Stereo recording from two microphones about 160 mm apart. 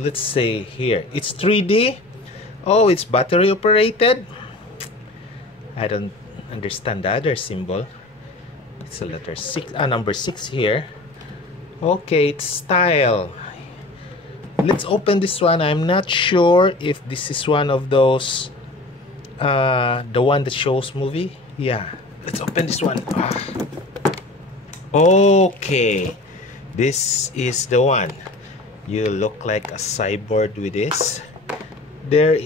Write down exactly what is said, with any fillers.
Let's say here, it's three D. Oh, it's battery operated. I don't understand the other symbol. It's a letter six, ah, number six here. Okay, it's style. Let's open this one. I'm not sure if this is one of those, uh, the one that shows movie. Yeah, let's open this one. Ah. Okay, this is the one. You look like a cyborg with this. There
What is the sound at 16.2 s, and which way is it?
Speech, 30° left (ahead or behind).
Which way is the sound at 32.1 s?
40° left (ahead or behind).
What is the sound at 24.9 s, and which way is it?
Speech, 45° left (ahead or behind).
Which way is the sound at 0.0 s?
35° left (ahead or behind).